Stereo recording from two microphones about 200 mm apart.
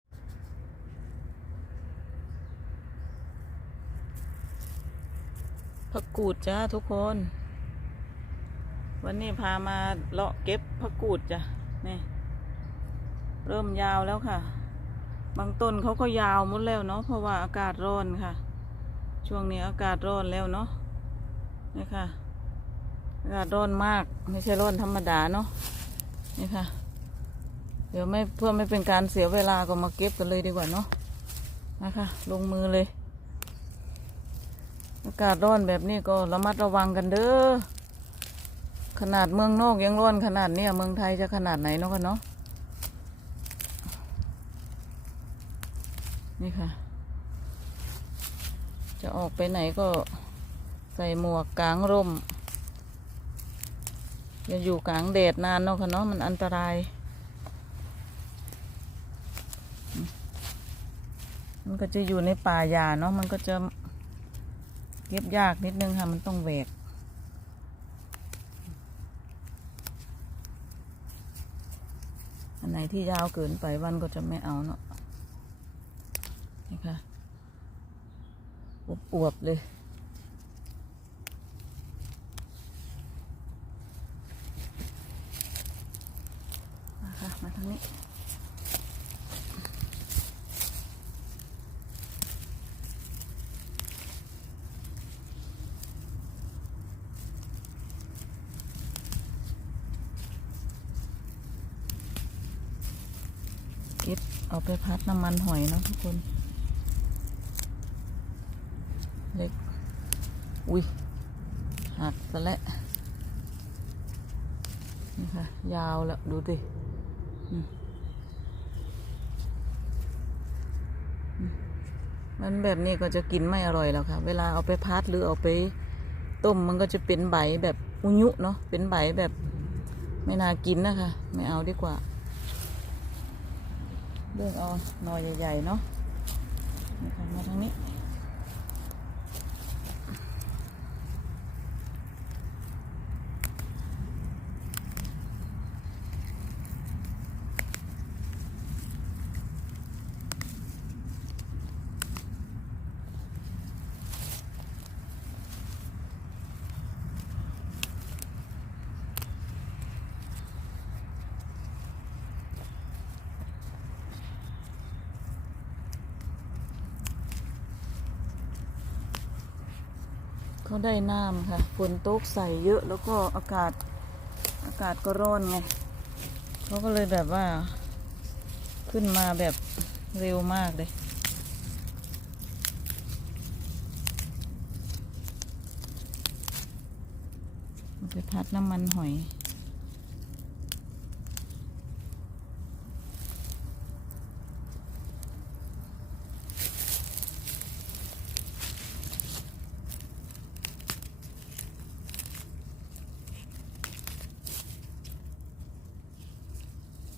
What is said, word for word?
ผักกูดจ้าทุกคนวันนี้พามาเลาะเก็บผักกูดจ้ะนี่เริ่มยาวแล้วค่ะบางต้นเขาก็ยาวหมดแล้วเนาะเพราะว่าอากาศร้อนค่ะช่วงนี้อากาศร้อนแล้วเนาะนี่ค่ะอากาศร้อนมากไม่ใช่ร้อนธรรมดาเนาะนี่ค่ะเดี๋ยวไม่เพื่อไม่เป็นการเสียเวลาก็มาเก็บกันเลยดีกว่าเนาะนะคะลงมือเลยอากาศร้อนแบบนี้ก็ระมัดระวังกันเด้อขนาดเมืองนอกยังร้อนขนาดนี้เมืองไทยจะขนาดไหนเนาะกันเนาะนี่ค่ะจะออกไปไหนก็ใส่หมวกกางร่มอย่าอยู่กลางแดดนานเนาะค่ะเนาะมันอันตรายมันก็จะอยู่ในป่าหญ้าเนาะมันก็จะเก็บยากนิดนึงค่ะมันต้องแหวกอันไหนที่ยาวเกินไปวันก็จะไม่เอาเนาะนี่ค่ะอวบๆเลยมาค่ะมาทางนี้เก็บเอาไปพัดน้ำมันหอยเนาะทุกคนเล็กอุ้ยหักซะแล้วนี่ค่ะยาวแล้วดูดิมันแบบนี้ก็จะกินไม่อร่อยแล้วค่ะเวลาเอาไปพัดหรือเอาไปต้มมันก็จะเป็นใบแบบอุยุเนาะเป็นใบแบบไม่น่ากินนะคะไม่เอาดีกว่าเรื่องเอาหน่อใหญ่ๆเนาะมาทางนี้เขาได้น้ำค่ะฝนตกใส่เยอะแล้วก็อากาศอากาศก็ร้อนไงเขาก็เลยแบบว่าขึ้นมาแบบเร็วมากเลยไปพัดน้ำมันหอย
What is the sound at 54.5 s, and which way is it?
Speech, 5° right (ahead or behind).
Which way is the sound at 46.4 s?
10° right (ahead or behind).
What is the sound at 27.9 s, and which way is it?
Speech, 5° right (ahead or behind).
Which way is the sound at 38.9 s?
15° right (ahead or behind).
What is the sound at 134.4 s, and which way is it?
Speech, 20° right (ahead or behind).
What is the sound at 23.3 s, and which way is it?
Speech, 10° right (ahead or behind).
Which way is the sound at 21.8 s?
5° right (ahead or behind).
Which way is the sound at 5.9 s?
Centre (ahead or behind).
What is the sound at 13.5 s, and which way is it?
Speech, 10° right (ahead or behind).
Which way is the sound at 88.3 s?
40° right (ahead or behind).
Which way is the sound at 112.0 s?
20° right (ahead or behind).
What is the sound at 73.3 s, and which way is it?
Speech, 15° right (ahead or behind).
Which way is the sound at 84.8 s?
55° right (ahead or behind).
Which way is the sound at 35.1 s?
10° right (ahead or behind).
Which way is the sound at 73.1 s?
Centre (ahead or behind).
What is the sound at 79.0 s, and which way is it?
Speech, 15° right (ahead or behind).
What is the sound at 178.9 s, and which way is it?
Speech, centre (ahead or behind).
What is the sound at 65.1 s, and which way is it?
Speech, 10° right (ahead or behind).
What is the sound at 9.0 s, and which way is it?
Speech, 5° right (ahead or behind).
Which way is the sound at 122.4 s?
15° right (ahead or behind).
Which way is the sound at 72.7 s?
10° right (ahead or behind).